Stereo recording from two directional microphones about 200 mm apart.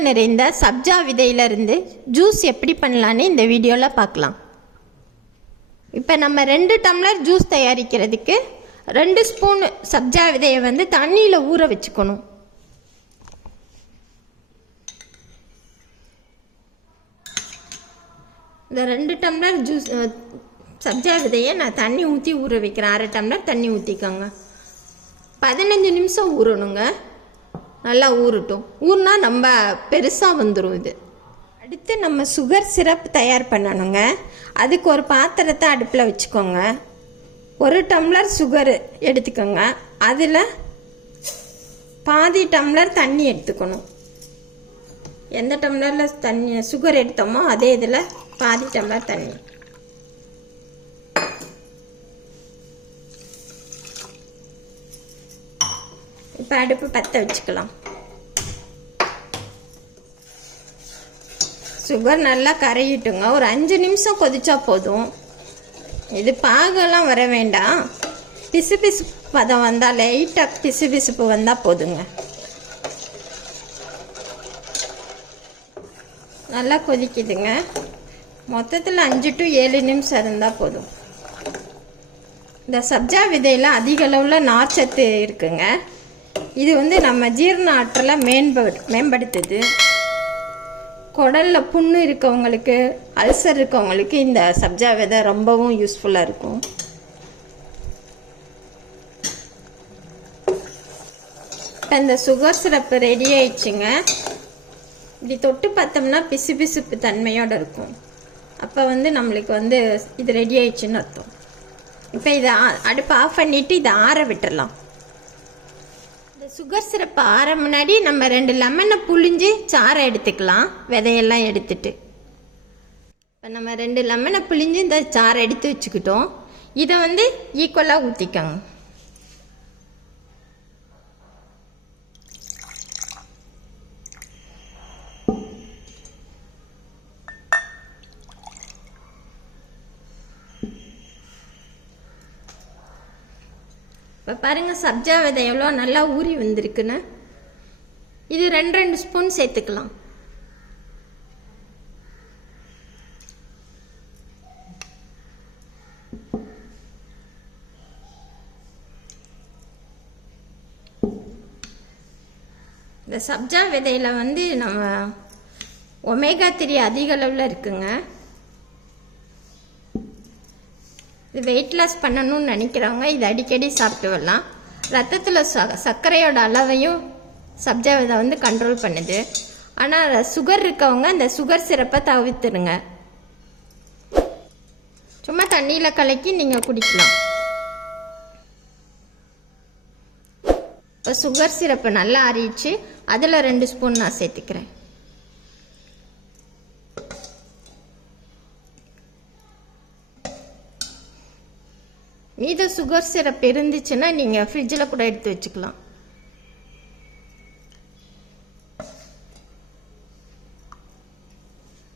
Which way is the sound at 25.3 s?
50° right (ahead or behind).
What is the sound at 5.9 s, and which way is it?
A woman's voice, 45° right (ahead or behind).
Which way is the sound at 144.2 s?
50° right (ahead or behind).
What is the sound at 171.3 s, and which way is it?
A woman's voice, 50° right (ahead or behind).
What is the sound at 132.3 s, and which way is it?
Water, 20° left (ahead or behind).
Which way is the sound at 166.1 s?
55° right (ahead or behind).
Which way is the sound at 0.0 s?
45° right (ahead or behind).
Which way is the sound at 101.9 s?
50° right (ahead or behind).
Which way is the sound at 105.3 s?
55° right (ahead or behind).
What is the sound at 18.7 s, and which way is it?
A woman's voice, 50° right (ahead or behind).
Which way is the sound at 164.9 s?
55° right (ahead or behind).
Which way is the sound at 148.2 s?
50° right (ahead or behind).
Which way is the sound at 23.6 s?
45° right (ahead or behind).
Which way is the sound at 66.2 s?
45° right (ahead or behind).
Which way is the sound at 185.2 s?
45° right (ahead or behind).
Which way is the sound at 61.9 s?
45° right (ahead or behind).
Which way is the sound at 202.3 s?
45° right (ahead or behind).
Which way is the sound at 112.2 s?
50° right (ahead or behind).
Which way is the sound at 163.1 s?
55° right (ahead or behind).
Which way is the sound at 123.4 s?
40° right (ahead or behind).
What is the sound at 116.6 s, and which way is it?
A woman's voice, 40° right (ahead or behind).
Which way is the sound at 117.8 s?
45° right (ahead or behind).